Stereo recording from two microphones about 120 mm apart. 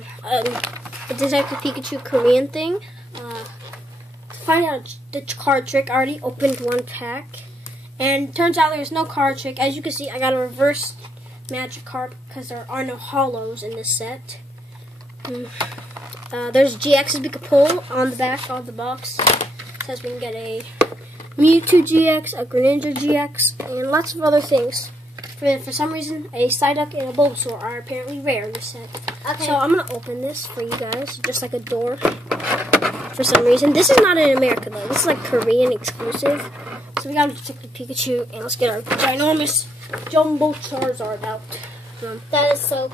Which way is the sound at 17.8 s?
15° right (ahead or behind).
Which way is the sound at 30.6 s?
30° right (ahead or behind).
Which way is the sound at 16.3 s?
5° left (ahead or behind).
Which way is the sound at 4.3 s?
15° right (ahead or behind).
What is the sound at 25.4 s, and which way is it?
Speech, 5° right (ahead or behind).